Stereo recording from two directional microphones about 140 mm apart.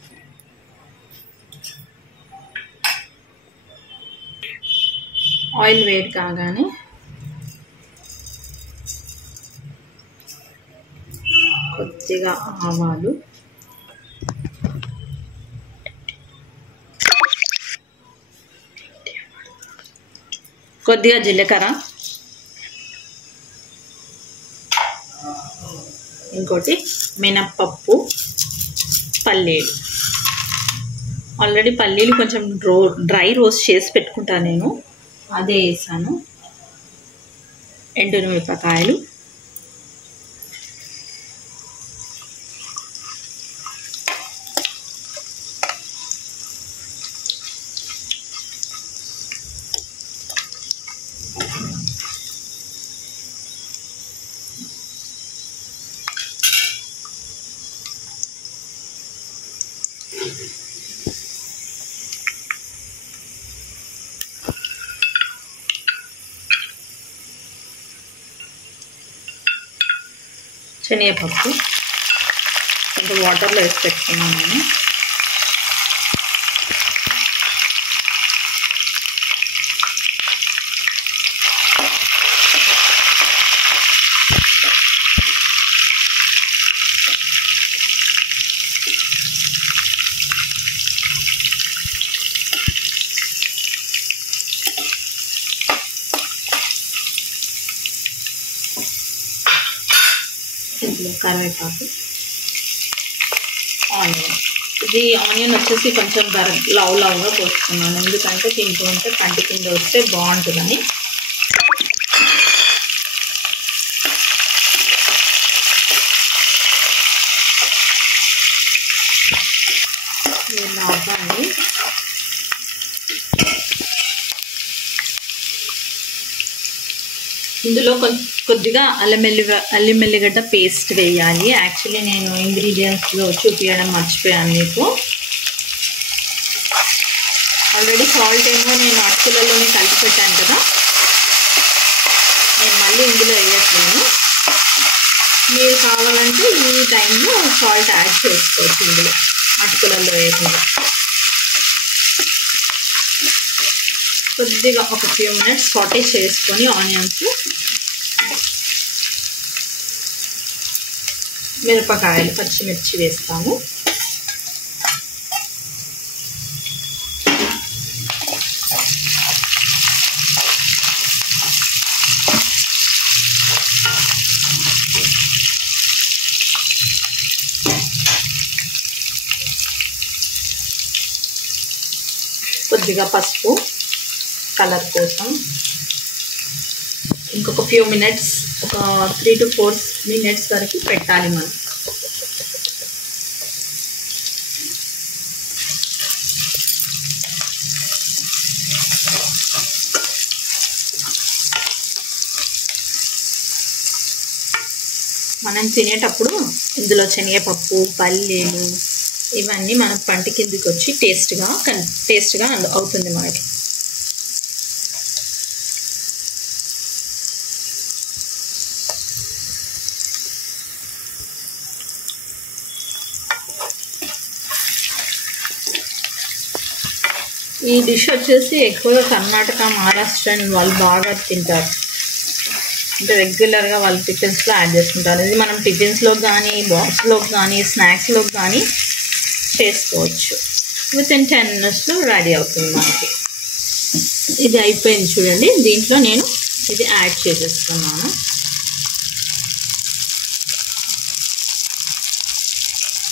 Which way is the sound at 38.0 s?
90° right.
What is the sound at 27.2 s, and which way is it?
Speech, 65° right (ahead or behind).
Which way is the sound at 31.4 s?
90° right.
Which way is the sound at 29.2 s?
90° right.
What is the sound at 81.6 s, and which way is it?
Frying, 10° right (ahead or behind).